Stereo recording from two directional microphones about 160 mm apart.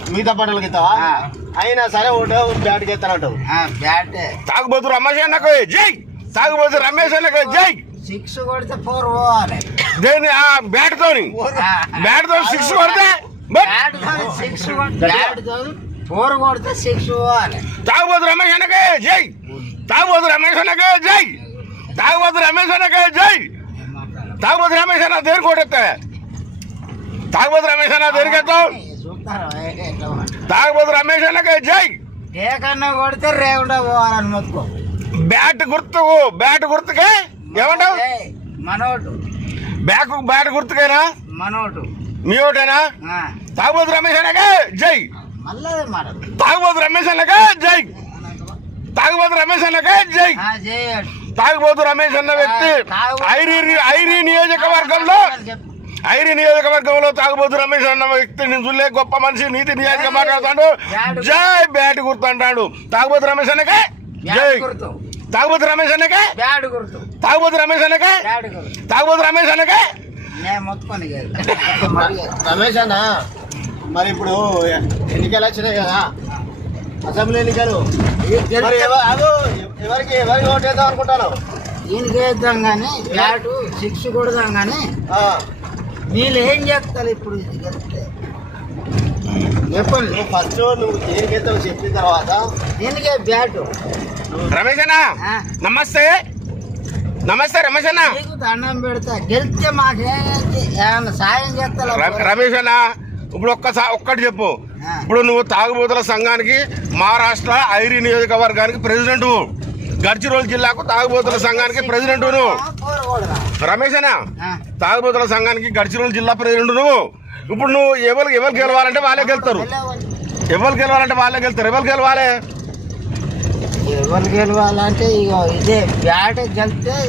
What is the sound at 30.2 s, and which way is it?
A man's voice, 15° right (ahead or behind).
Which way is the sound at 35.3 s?
20° right (ahead or behind).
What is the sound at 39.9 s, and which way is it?
A man's voice, 15° right (ahead or behind).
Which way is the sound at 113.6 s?
15° right (ahead or behind).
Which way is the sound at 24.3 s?
15° right (ahead or behind).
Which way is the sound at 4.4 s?
20° right (ahead or behind).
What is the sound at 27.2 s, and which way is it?
A man's voice, 15° right (ahead or behind).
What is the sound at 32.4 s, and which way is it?
Speech, 10° left (ahead or behind).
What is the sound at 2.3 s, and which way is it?
Speech, 45° left (ahead or behind).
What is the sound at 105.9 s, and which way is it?
Speech, 10° right (ahead or behind).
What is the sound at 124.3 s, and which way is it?
Speech, 10° right (ahead or behind).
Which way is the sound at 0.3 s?
45° left (ahead or behind).